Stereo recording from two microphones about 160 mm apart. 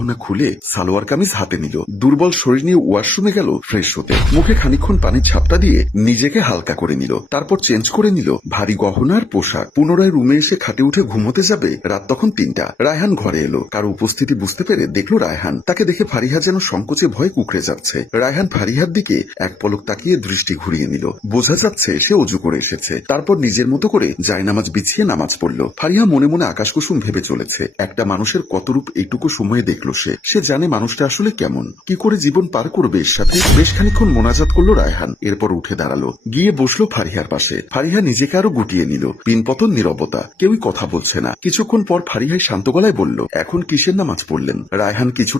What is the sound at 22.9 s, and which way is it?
Speech, 10° left (ahead or behind).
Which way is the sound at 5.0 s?
10° left (ahead or behind).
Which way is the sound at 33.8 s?
20° left (ahead or behind).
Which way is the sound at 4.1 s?
Centre (ahead or behind).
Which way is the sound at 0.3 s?
15° left (ahead or behind).